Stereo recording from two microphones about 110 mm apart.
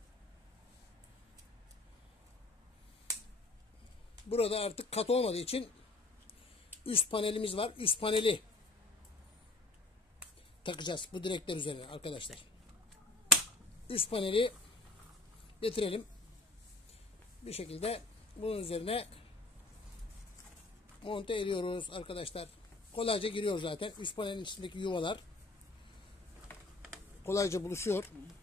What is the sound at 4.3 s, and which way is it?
Speech, 60° left (ahead or behind).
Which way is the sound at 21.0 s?
50° left (ahead or behind).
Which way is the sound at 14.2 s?
55° left (ahead or behind).